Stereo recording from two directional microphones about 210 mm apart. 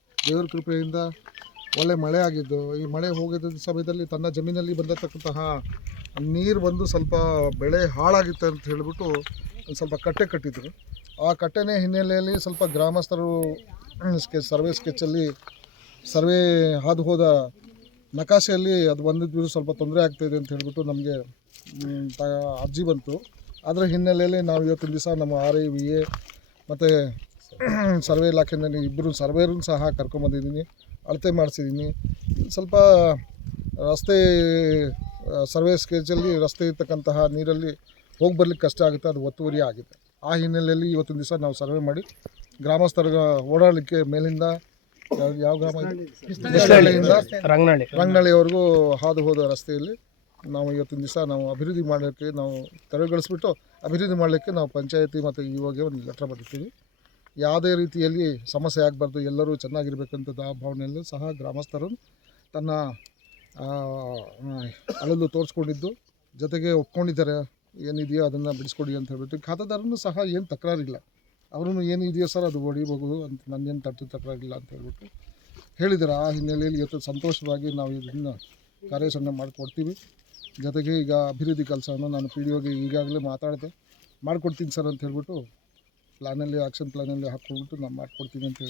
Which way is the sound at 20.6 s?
35° left (ahead or behind).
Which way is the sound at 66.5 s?
15° left (ahead or behind).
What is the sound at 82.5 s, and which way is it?
Speech, 15° left (ahead or behind).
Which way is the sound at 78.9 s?
15° left (ahead or behind).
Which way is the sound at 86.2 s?
15° left (ahead or behind).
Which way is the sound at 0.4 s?
30° left (ahead or behind).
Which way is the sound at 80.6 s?
15° left (ahead or behind).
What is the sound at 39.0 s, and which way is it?
Speech, 40° left (ahead or behind).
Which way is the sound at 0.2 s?
20° left (ahead or behind).